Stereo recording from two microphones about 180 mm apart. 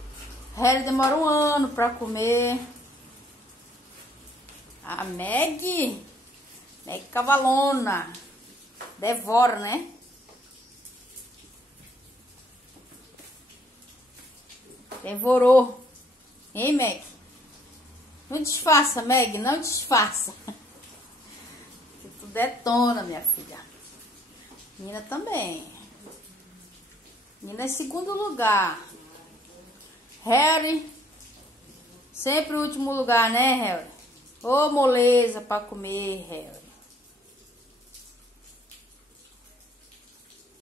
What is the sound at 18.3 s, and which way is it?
Speech, 15° left (ahead or behind).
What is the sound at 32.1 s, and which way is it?
A woman's voice, 15° left (ahead or behind).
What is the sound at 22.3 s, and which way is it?
A woman's voice, 15° left (ahead or behind).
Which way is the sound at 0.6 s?
15° left (ahead or behind).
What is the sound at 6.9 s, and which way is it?
Speech, 10° left (ahead or behind).